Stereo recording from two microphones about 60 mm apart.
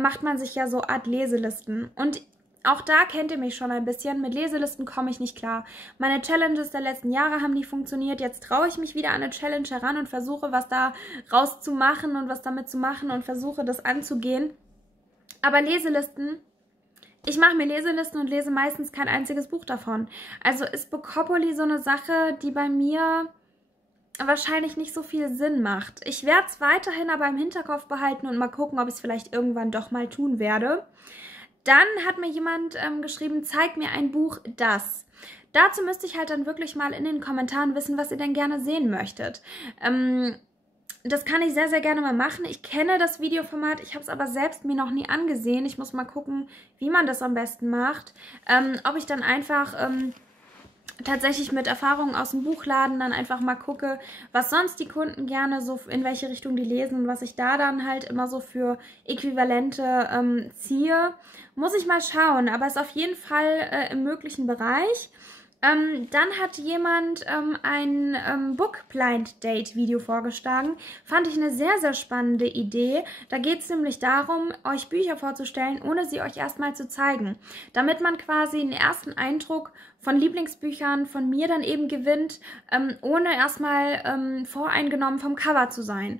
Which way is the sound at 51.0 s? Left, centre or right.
Right.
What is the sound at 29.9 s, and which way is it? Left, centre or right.
A woman's voice, right.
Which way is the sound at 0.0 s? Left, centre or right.
Right.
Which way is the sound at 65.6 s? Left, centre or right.
Right.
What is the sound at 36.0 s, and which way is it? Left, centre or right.
Speech, right.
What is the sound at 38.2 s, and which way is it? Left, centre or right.
Speech, right.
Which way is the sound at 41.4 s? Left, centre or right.
Centre.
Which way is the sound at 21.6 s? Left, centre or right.
Right.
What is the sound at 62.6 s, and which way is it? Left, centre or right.
A woman's voice, right.